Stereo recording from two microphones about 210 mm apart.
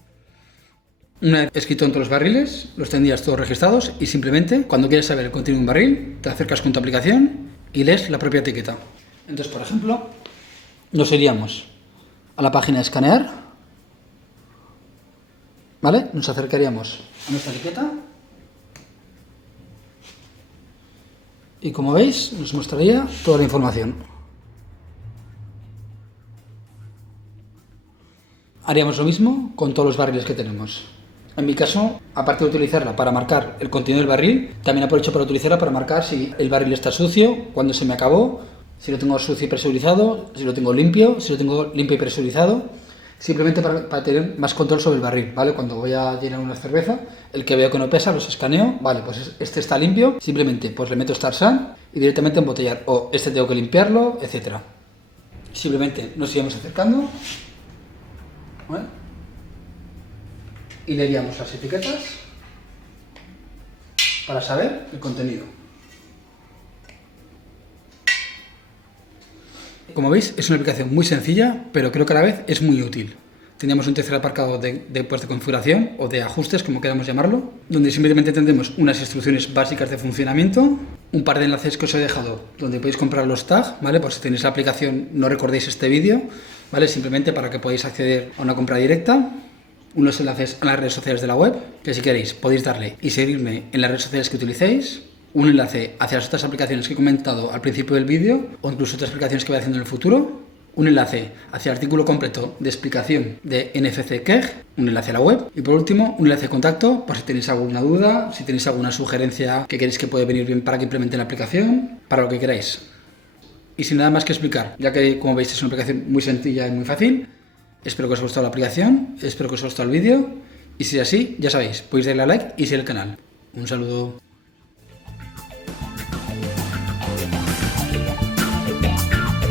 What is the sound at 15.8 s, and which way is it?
Speech, 20° left (ahead or behind).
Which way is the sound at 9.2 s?
35° left (ahead or behind).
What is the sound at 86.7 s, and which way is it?
Speech, 55° left (ahead or behind).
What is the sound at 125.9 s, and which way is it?
Music, centre (ahead or behind).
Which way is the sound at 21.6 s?
25° left (ahead or behind).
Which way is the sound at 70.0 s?
55° left (ahead or behind).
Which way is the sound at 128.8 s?
Centre (ahead or behind).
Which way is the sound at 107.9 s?
45° left (ahead or behind).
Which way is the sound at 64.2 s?
10° left (ahead or behind).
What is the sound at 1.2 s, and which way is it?
Speech, 55° left (ahead or behind).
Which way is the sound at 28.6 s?
25° left (ahead or behind).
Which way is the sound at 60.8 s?
10° left (ahead or behind).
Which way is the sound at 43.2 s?
20° left (ahead or behind).